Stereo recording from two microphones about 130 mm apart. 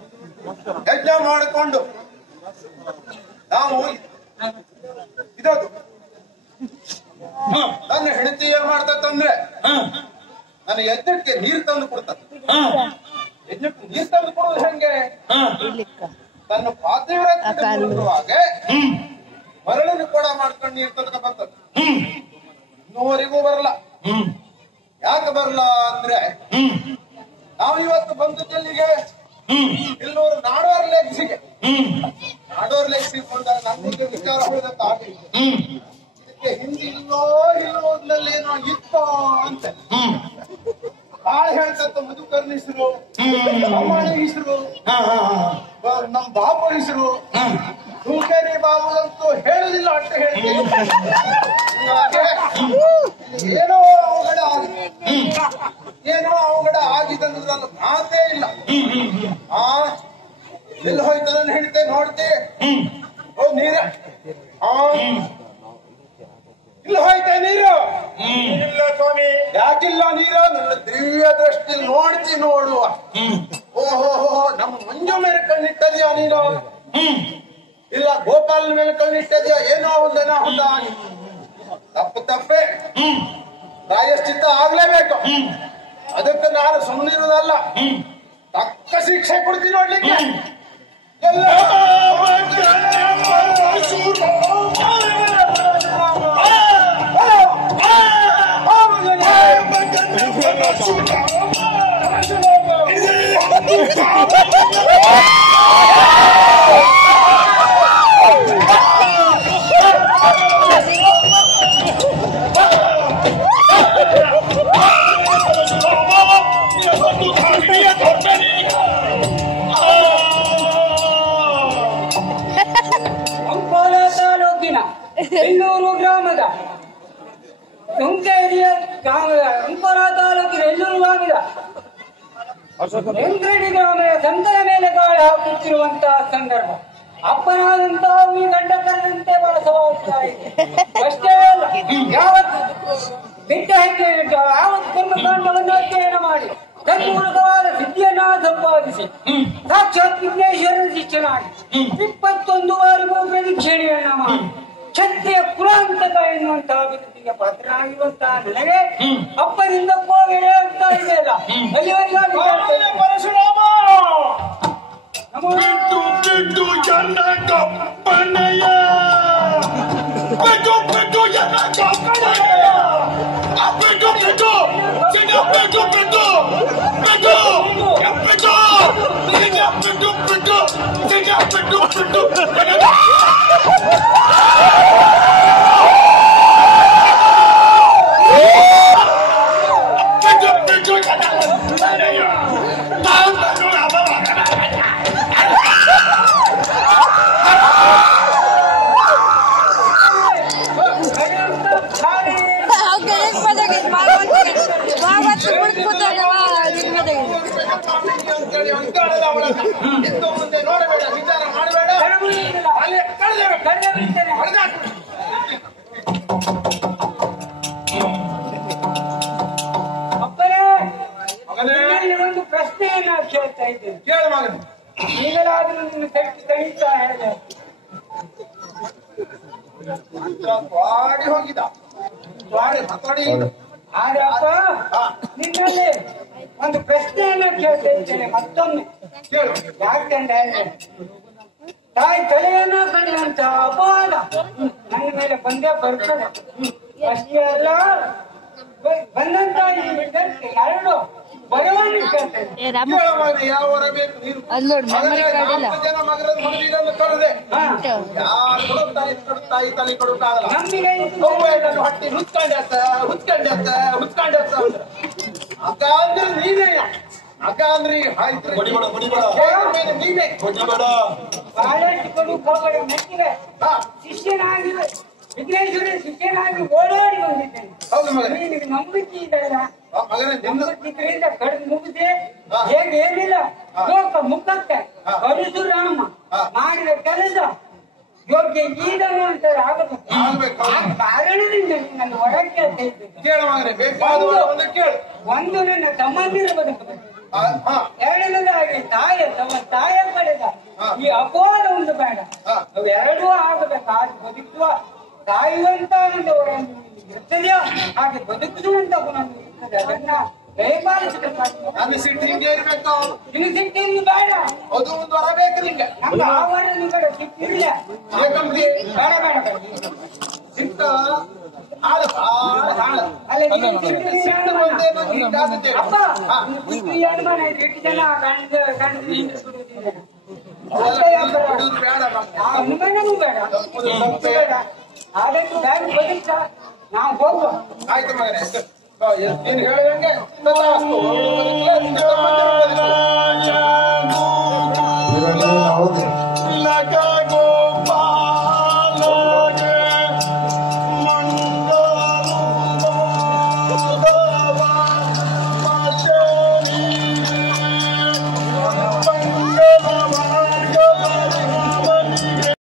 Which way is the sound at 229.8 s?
45° right (ahead or behind).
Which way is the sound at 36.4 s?
50° right (ahead or behind).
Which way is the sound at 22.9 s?
45° right (ahead or behind).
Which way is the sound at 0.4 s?
50° right (ahead or behind).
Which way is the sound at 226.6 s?
45° right (ahead or behind).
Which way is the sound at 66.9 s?
50° right (ahead or behind).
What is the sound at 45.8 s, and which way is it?
A man's voice, 40° right (ahead or behind).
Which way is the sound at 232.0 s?
45° right (ahead or behind).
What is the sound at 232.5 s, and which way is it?
A man's voice, 45° right (ahead or behind).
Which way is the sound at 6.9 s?
50° right (ahead or behind).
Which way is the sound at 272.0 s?
45° right (ahead or behind).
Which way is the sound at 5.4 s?
55° right (ahead or behind).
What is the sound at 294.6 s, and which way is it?
A man's voice, 45° right (ahead or behind).